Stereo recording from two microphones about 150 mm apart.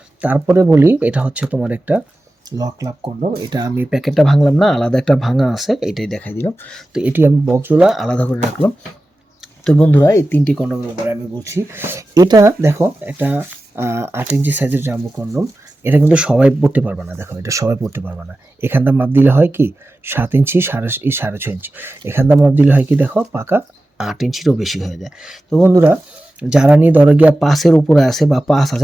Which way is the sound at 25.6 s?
15° right (ahead or behind).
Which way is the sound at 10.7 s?
15° right (ahead or behind).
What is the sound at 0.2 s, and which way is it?
Speech, 10° right (ahead or behind).